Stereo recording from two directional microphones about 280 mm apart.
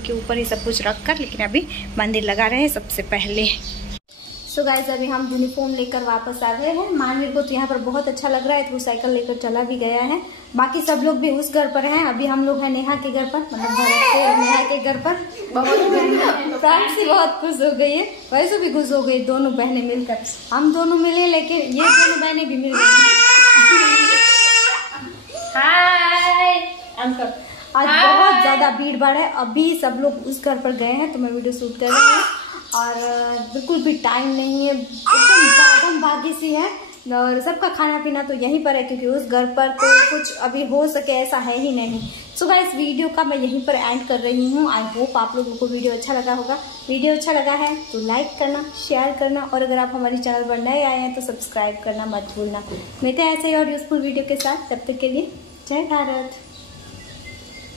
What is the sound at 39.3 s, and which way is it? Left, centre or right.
A woman's voice, centre.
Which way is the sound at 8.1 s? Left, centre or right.
Centre.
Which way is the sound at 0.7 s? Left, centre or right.
Centre.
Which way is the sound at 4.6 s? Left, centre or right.
Centre.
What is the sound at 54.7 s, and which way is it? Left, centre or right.
A woman's voice, centre.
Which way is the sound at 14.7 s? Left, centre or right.
Centre.